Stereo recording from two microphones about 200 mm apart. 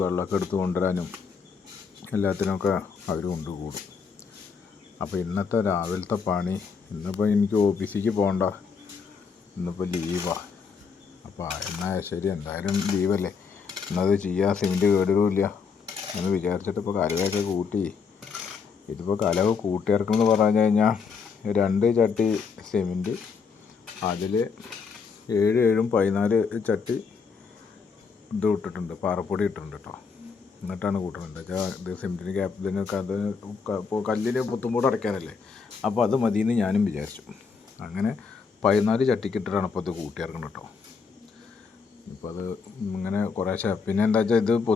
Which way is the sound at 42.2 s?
15° left (ahead or behind).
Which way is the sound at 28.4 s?
5° left (ahead or behind).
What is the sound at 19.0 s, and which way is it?
Speech, 5° left (ahead or behind).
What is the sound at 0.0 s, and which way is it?
Speech, 10° left (ahead or behind).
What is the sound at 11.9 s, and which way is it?
Speech, 10° left (ahead or behind).